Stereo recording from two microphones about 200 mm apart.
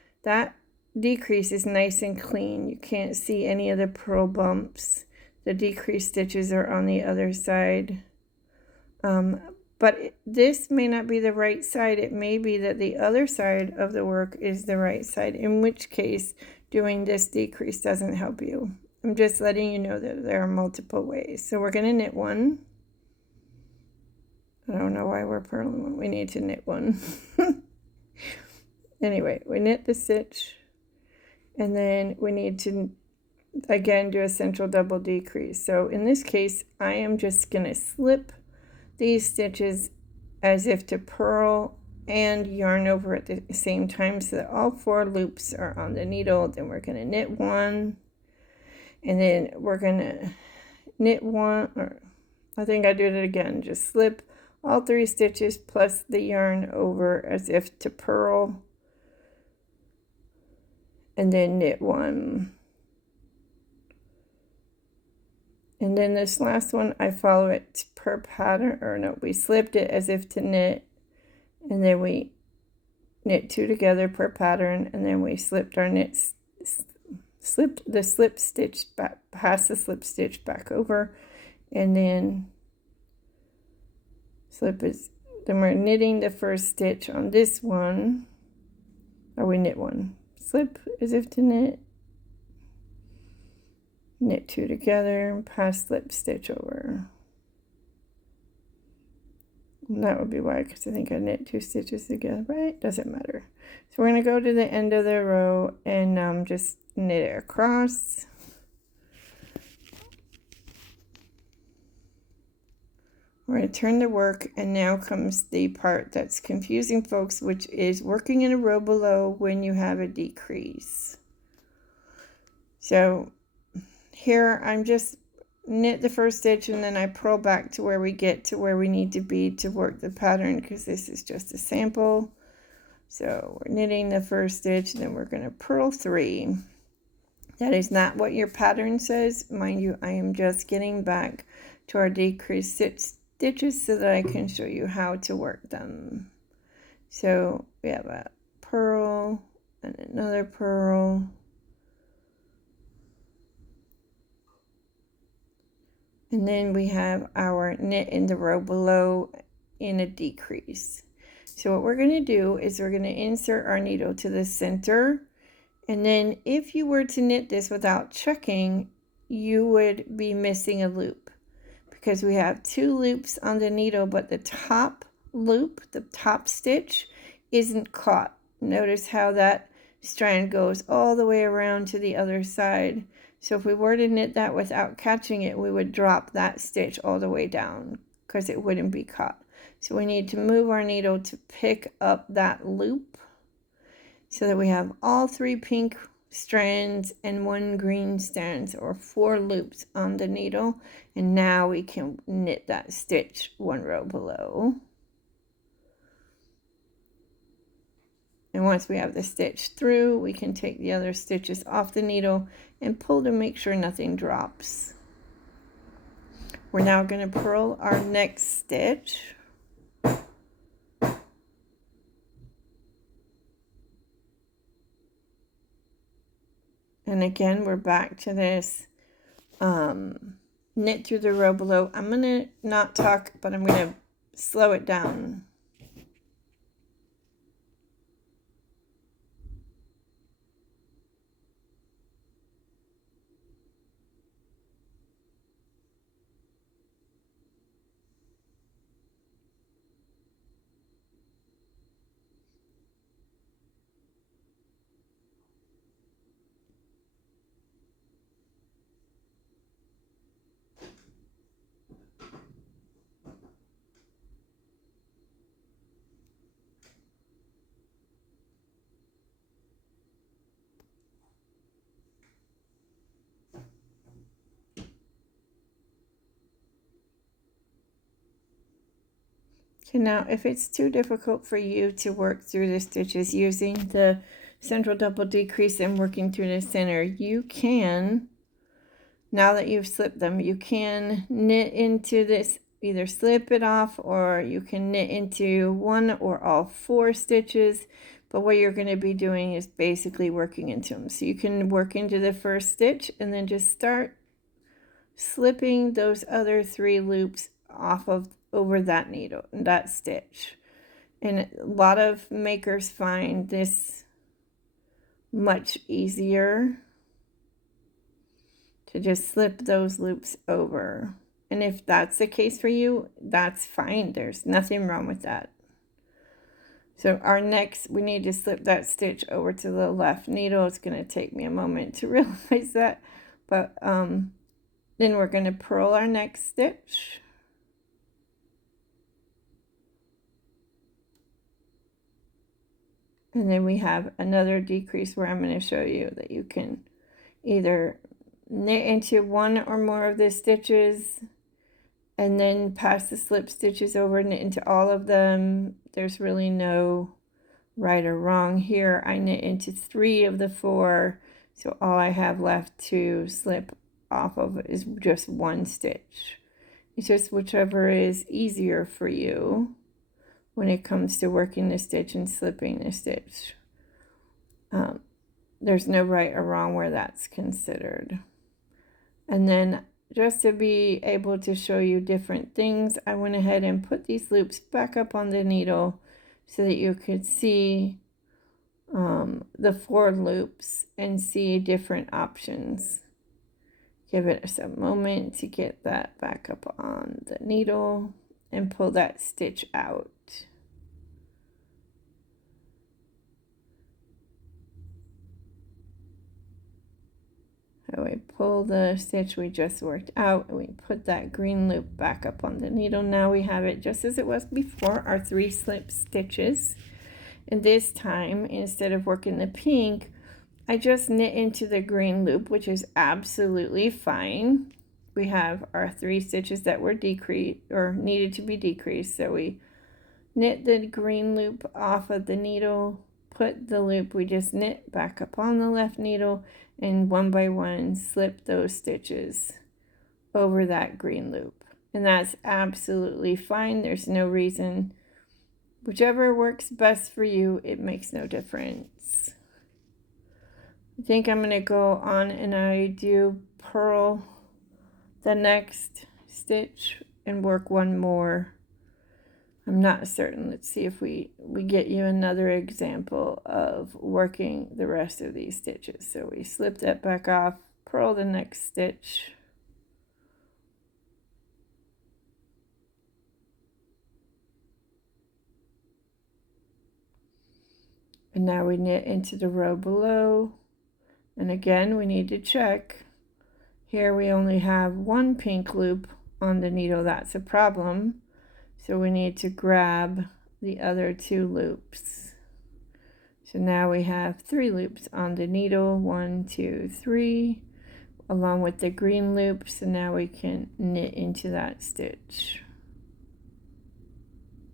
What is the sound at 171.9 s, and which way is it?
Speech, 45° right (ahead or behind).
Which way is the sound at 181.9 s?
45° right (ahead or behind).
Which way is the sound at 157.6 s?
45° right (ahead or behind).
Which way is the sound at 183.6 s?
40° right (ahead or behind).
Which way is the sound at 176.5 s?
45° right (ahead or behind).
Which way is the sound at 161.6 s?
40° right (ahead or behind).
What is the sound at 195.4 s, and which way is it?
Speech, 45° right (ahead or behind).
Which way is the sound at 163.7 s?
45° right (ahead or behind).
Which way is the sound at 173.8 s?
45° right (ahead or behind).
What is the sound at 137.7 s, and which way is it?
Speech, 45° right (ahead or behind).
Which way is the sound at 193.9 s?
45° right (ahead or behind).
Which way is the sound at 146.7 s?
45° right (ahead or behind).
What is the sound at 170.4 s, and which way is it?
Speech, 45° right (ahead or behind).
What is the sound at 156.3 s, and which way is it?
Speech, 40° right (ahead or behind).